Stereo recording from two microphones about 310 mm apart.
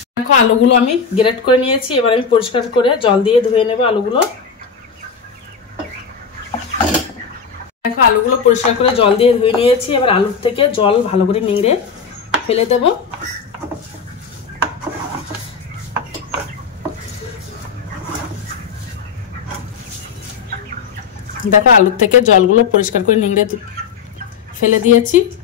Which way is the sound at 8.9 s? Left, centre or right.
Centre.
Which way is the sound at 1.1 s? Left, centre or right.
Centre.